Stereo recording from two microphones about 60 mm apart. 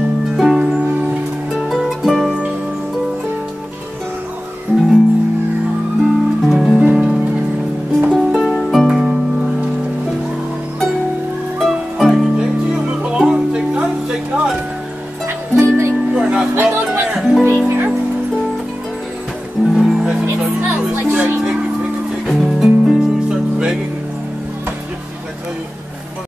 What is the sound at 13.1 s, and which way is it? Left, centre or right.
Music, centre.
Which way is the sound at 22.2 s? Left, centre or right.
Centre.